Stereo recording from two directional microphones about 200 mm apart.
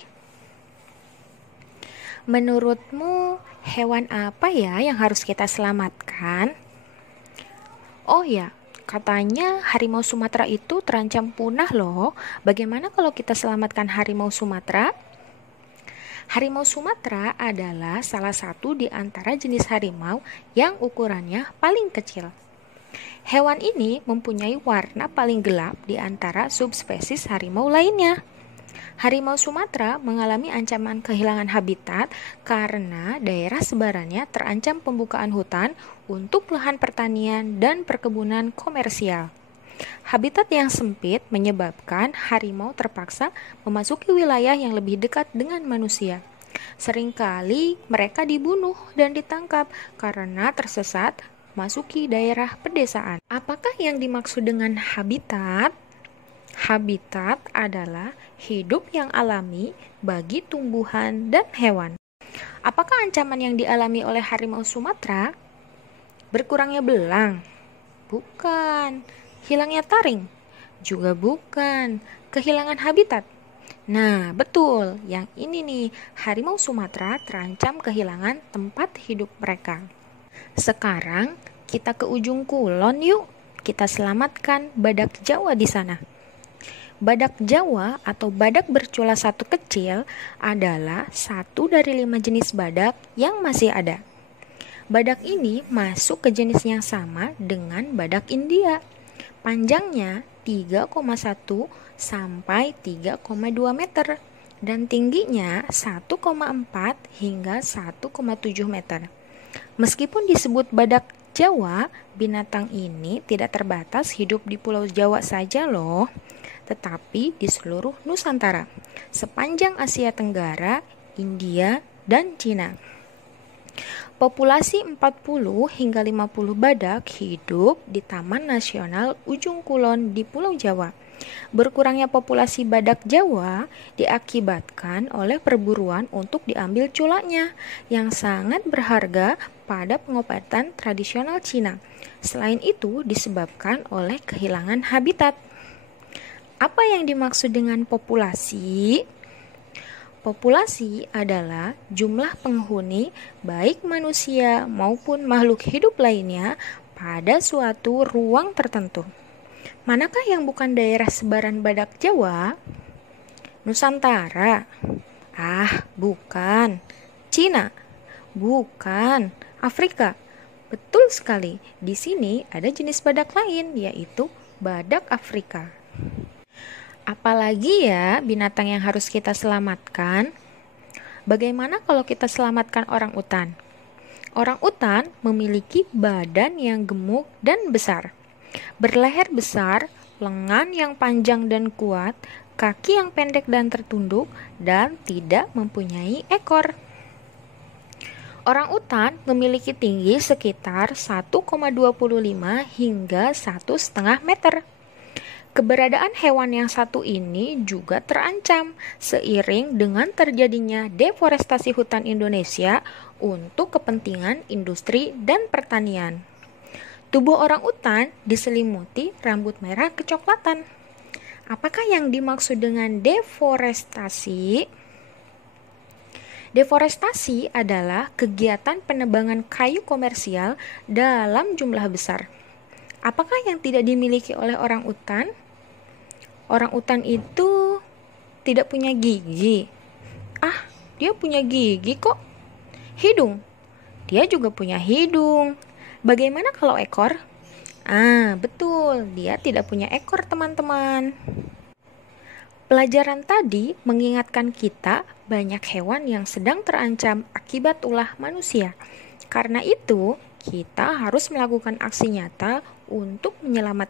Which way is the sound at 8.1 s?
50° left (ahead or behind).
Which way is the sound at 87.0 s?
50° left (ahead or behind).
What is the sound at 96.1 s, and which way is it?
A woman's voice, 55° left (ahead or behind).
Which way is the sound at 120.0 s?
55° left (ahead or behind).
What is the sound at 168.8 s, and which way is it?
A woman's voice, 45° left (ahead or behind).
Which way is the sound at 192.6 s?
55° left (ahead or behind).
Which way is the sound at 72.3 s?
45° left (ahead or behind).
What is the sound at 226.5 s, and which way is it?
A woman's voice, 55° left (ahead or behind).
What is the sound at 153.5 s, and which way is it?
A woman's voice, 50° left (ahead or behind).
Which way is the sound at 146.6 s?
50° left (ahead or behind).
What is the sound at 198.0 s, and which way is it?
A woman's voice, 55° left (ahead or behind).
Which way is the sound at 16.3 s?
55° left (ahead or behind).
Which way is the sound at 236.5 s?
55° left (ahead or behind).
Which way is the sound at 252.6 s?
50° left (ahead or behind).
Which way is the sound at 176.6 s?
50° left (ahead or behind).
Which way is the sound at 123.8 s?
55° left (ahead or behind).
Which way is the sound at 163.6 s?
50° left (ahead or behind).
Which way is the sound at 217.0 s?
55° left (ahead or behind).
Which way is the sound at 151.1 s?
45° left (ahead or behind).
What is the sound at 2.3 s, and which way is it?
A woman's voice, 50° left (ahead or behind).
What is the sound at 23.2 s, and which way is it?
A woman's voice, 55° left (ahead or behind).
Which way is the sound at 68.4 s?
45° left (ahead or behind).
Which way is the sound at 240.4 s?
55° left (ahead or behind).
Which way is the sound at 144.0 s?
50° left (ahead or behind).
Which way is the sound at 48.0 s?
50° left (ahead or behind).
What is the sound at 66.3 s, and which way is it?
A woman's voice, 55° left (ahead or behind).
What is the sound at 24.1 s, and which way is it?
A woman's voice, 50° left (ahead or behind).